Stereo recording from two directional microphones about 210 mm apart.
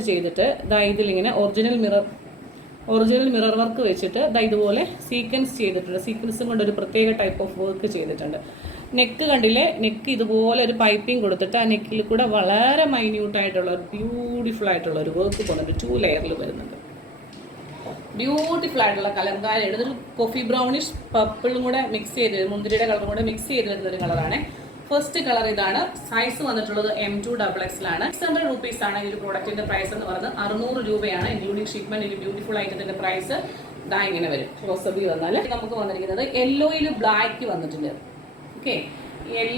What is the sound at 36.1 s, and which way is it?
A woman's voice, 20° right (ahead or behind).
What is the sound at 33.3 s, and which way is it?
A woman's voice, 20° right (ahead or behind).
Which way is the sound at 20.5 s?
25° right (ahead or behind).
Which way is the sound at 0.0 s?
35° right (ahead or behind).